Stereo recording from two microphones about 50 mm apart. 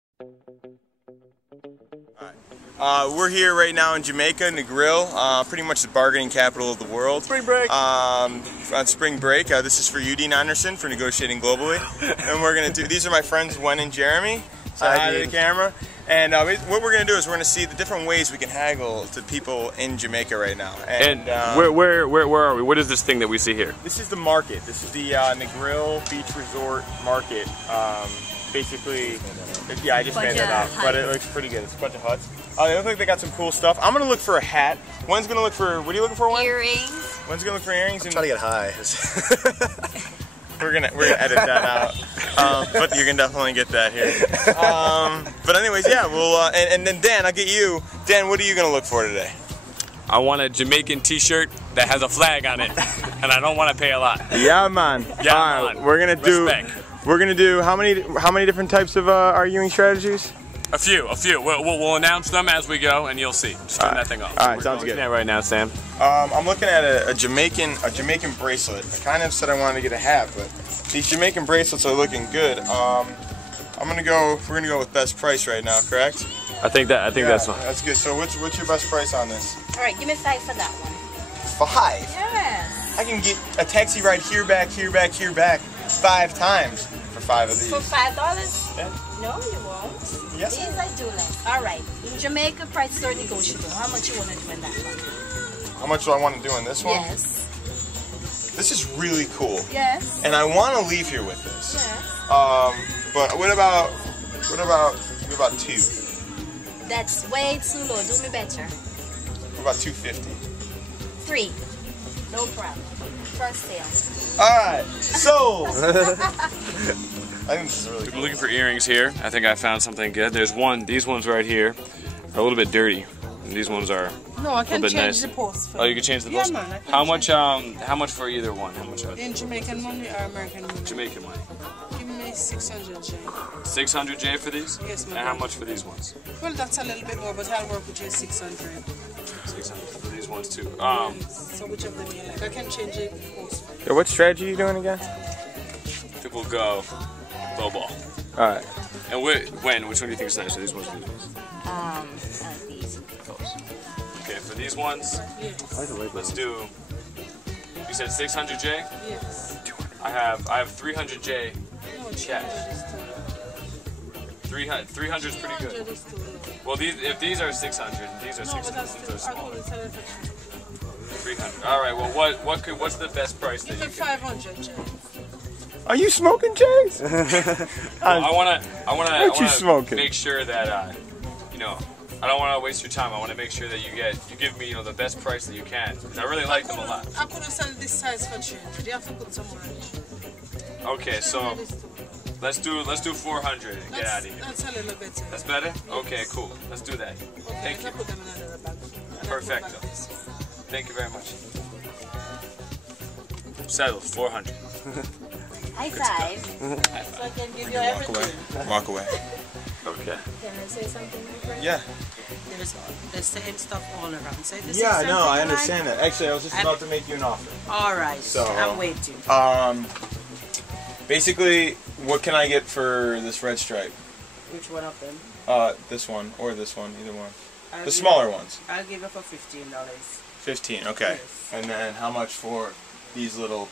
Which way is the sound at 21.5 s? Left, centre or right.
Right.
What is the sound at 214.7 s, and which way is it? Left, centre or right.
Speech, right.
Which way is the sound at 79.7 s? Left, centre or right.
Centre.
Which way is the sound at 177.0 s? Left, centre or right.
Left.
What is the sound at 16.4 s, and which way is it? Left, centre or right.
Speech, centre.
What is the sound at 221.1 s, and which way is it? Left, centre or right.
Speech, centre.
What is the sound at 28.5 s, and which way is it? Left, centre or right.
Speech, left.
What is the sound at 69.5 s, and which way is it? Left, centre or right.
Speech, centre.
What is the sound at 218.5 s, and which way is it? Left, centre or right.
Speech, left.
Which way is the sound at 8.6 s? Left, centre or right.
Centre.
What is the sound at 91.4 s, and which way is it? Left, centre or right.
A woman's voice, right.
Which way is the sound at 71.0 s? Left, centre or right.
Left.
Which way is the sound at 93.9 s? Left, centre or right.
Right.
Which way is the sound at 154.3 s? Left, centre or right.
Centre.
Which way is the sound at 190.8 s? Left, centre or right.
Centre.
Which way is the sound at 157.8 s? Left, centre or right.
Centre.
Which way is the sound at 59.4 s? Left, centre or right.
Centre.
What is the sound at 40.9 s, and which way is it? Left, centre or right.
A man's voice, right.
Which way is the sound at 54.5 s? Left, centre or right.
Centre.